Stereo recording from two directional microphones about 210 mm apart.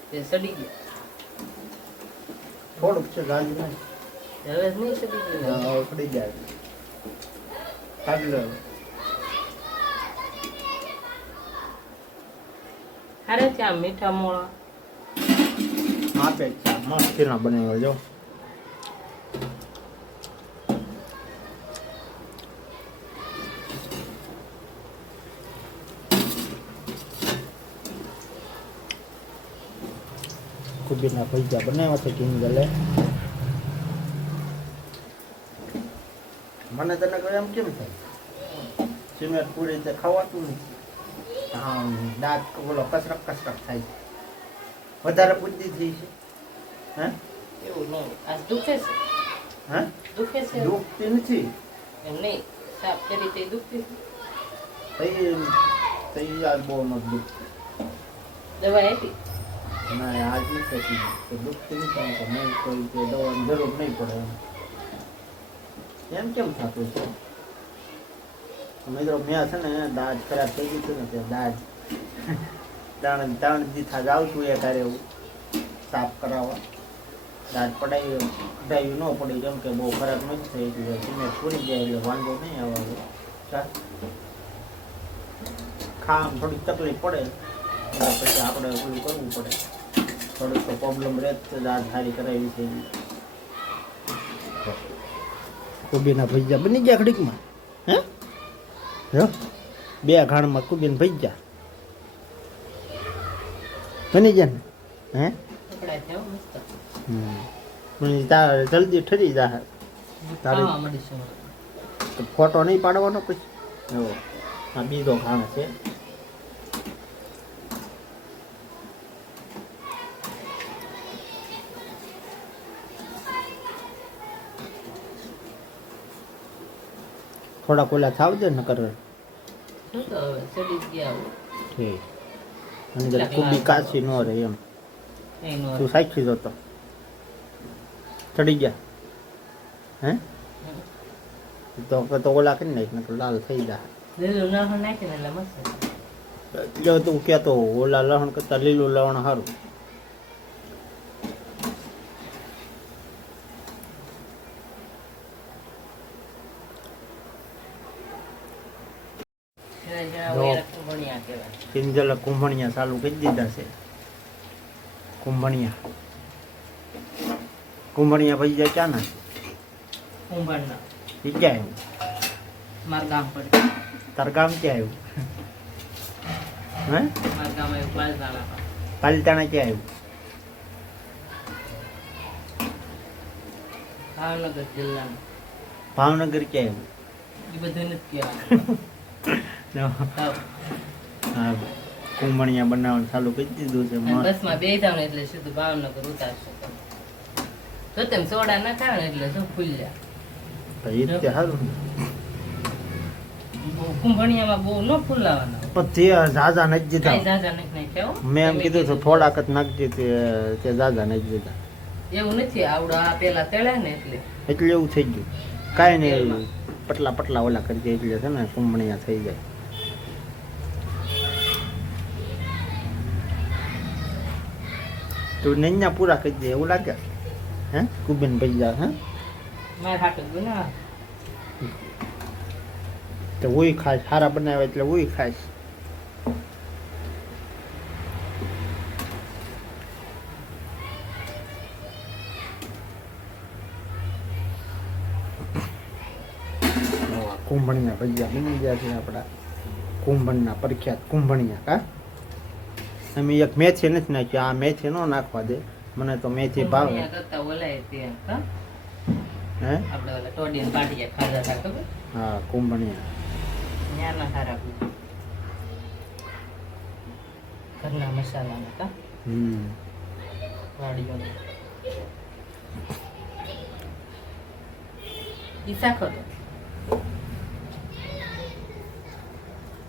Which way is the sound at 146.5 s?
20° left (ahead or behind).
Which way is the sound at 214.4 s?
5° right (ahead or behind).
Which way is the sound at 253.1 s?
Centre (ahead or behind).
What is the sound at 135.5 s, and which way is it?
Speech, 10° left (ahead or behind).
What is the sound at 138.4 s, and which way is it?
Speech, 5° left (ahead or behind).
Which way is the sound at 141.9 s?
20° left (ahead or behind).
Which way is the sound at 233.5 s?
Centre (ahead or behind).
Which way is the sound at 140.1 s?
10° left (ahead or behind).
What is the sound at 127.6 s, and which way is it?
Speech, 20° left (ahead or behind).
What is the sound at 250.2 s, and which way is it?
Speech, 10° left (ahead or behind).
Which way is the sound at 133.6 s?
15° left (ahead or behind).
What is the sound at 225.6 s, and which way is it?
Speech, centre (ahead or behind).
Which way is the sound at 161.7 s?
5° right (ahead or behind).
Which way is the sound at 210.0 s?
Centre (ahead or behind).